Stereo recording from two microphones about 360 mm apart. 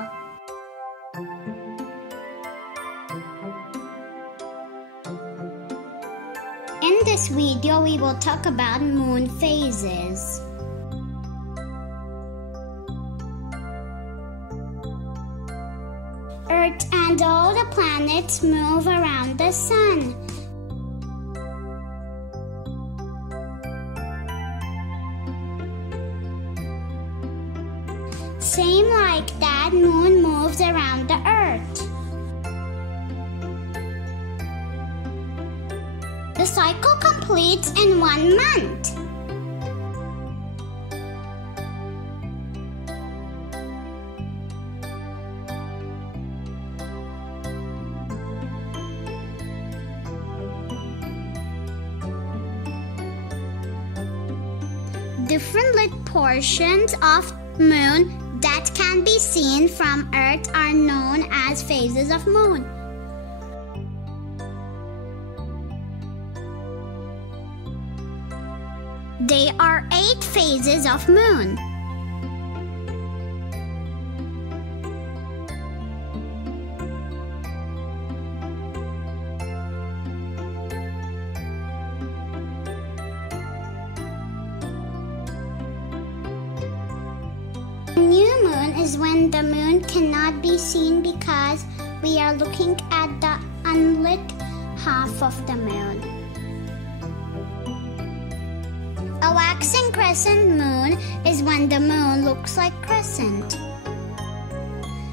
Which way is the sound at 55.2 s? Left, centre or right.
Left.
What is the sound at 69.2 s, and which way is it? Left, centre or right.
A child's voice, left.